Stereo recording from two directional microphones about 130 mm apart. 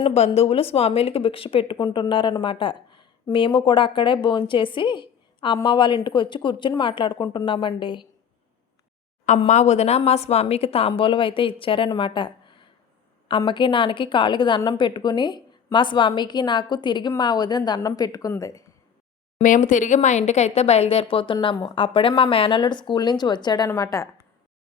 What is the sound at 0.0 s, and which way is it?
Speech, 55° left (ahead or behind).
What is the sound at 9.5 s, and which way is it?
A woman's voice, 60° left (ahead or behind).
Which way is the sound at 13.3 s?
40° left (ahead or behind).